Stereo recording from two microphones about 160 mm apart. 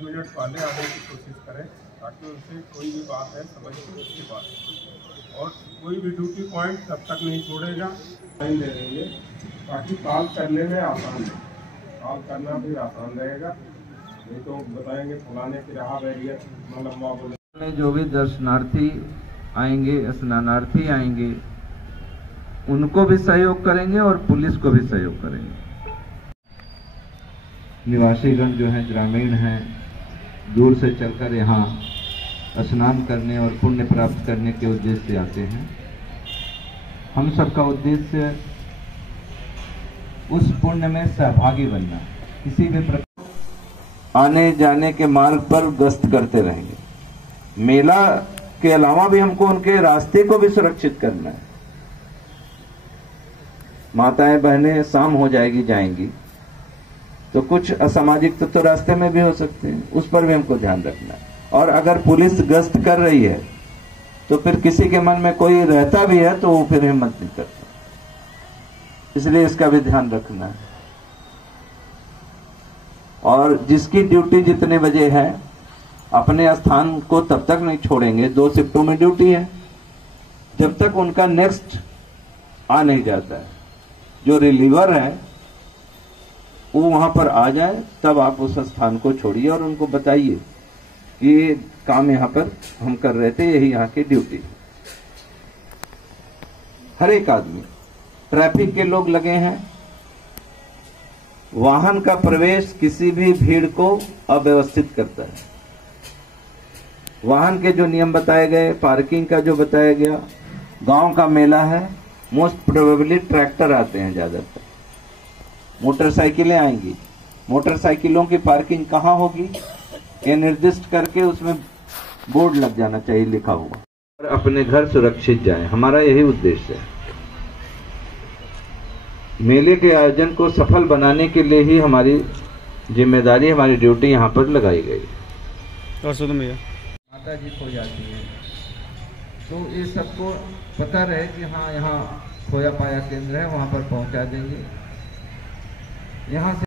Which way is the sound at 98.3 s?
35° right (ahead or behind).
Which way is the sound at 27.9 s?
85° left.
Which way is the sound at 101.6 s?
50° right (ahead or behind).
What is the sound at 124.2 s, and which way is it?
A man's voice, 30° left (ahead or behind).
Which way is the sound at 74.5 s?
35° right (ahead or behind).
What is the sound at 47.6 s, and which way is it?
Speech, 55° right (ahead or behind).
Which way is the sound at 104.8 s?
55° right (ahead or behind).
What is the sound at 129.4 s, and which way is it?
A man's voice, 50° left (ahead or behind).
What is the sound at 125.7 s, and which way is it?
A man's voice, 45° left (ahead or behind).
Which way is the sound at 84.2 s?
45° right (ahead or behind).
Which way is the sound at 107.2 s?
65° right (ahead or behind).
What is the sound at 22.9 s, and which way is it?
Speech, 40° right (ahead or behind).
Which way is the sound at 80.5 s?
45° right (ahead or behind).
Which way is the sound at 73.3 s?
40° right (ahead or behind).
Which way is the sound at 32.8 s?
85° left.